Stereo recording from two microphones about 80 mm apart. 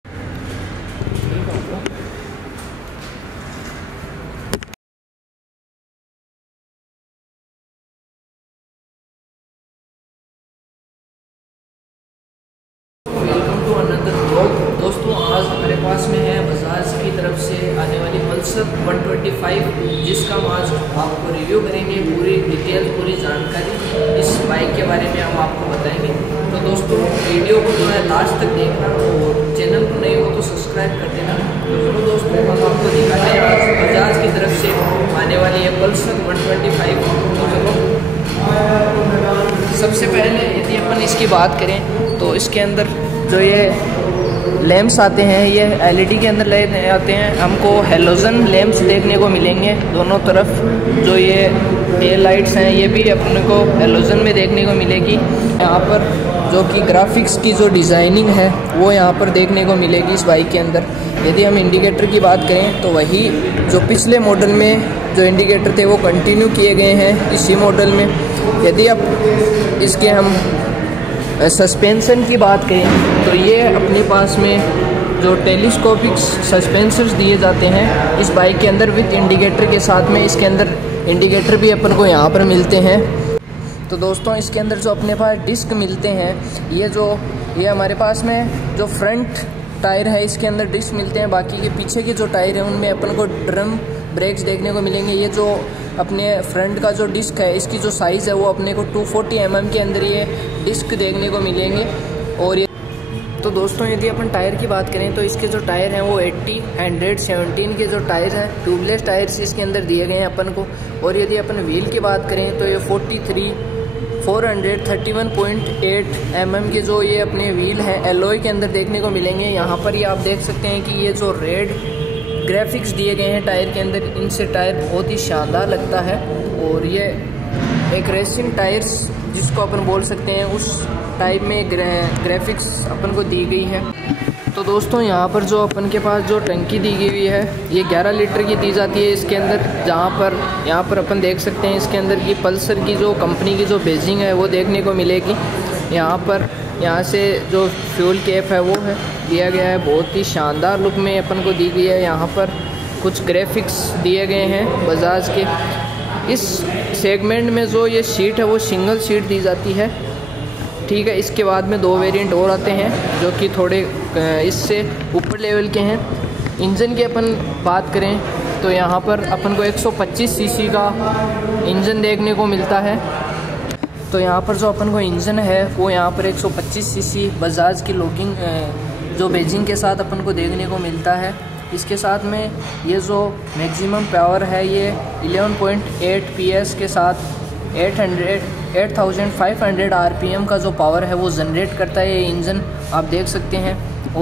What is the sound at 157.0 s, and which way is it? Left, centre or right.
Speech, centre.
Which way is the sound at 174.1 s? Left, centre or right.
Left.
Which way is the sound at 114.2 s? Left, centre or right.
Left.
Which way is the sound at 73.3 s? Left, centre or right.
Left.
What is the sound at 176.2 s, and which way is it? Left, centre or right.
Speech, left.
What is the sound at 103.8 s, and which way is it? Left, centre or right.
A woman's voice, left.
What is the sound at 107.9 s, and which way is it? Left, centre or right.
A woman's voice, left.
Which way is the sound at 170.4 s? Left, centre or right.
Right.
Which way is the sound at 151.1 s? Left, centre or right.
Centre.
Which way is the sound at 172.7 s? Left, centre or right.
Centre.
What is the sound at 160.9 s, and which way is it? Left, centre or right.
Speech, centre.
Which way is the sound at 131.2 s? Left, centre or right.
Left.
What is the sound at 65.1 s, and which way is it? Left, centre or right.
Speech, left.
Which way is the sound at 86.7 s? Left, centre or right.
Left.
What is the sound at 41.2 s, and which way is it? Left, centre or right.
Speech, centre.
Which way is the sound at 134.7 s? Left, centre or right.
Centre.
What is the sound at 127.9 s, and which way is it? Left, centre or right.
A woman's voice, left.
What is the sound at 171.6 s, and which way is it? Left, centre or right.
Speech, centre.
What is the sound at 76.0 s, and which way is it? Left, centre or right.
Speech, left.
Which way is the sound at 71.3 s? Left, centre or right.
Left.